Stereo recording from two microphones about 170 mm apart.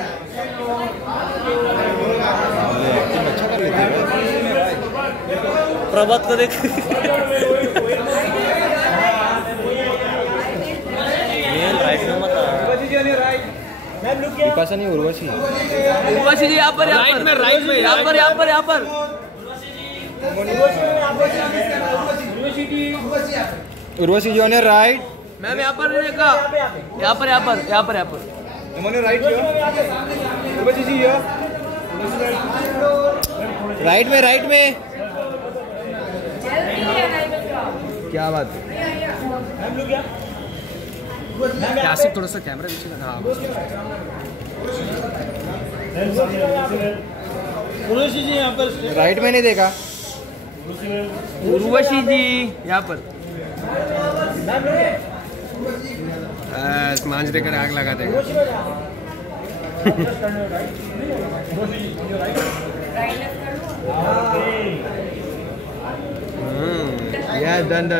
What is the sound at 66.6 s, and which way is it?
Speech, 20° left (ahead or behind).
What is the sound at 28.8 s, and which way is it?
Speech, 75° right (ahead or behind).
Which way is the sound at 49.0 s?
55° right (ahead or behind).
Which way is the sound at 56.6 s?
20° left (ahead or behind).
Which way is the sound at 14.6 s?
50° right (ahead or behind).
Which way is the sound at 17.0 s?
35° left (ahead or behind).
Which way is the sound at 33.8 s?
45° right (ahead or behind).